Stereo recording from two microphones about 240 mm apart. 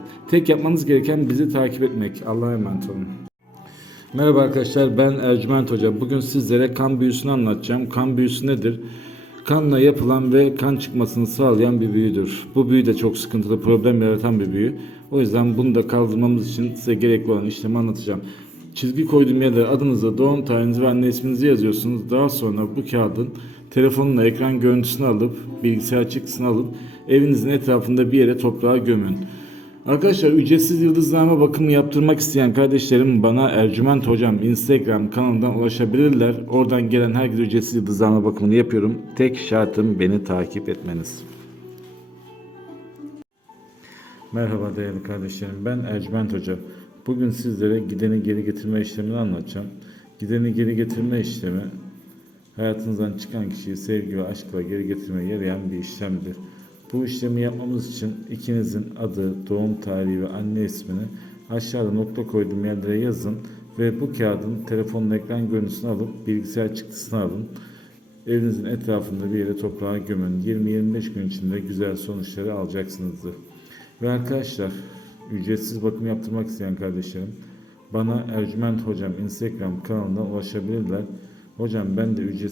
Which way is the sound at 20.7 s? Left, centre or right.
Right.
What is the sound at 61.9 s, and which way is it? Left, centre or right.
A man's voice, centre.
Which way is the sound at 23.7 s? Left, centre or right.
Right.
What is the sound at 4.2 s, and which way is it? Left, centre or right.
A man's voice, centre.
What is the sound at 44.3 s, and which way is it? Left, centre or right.
Speech, centre.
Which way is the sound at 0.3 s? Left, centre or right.
Right.